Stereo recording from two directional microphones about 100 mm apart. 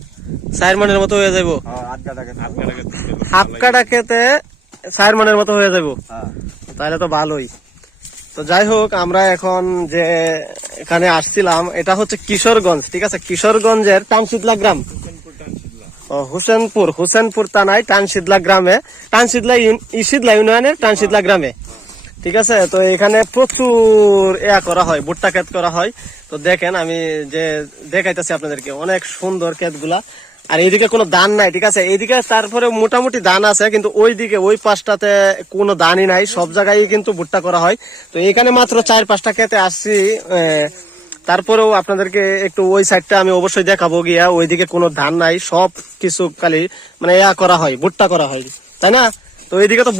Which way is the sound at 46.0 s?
45° left (ahead or behind).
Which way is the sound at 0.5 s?
Centre (ahead or behind).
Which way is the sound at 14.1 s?
45° right (ahead or behind).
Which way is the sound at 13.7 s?
20° right (ahead or behind).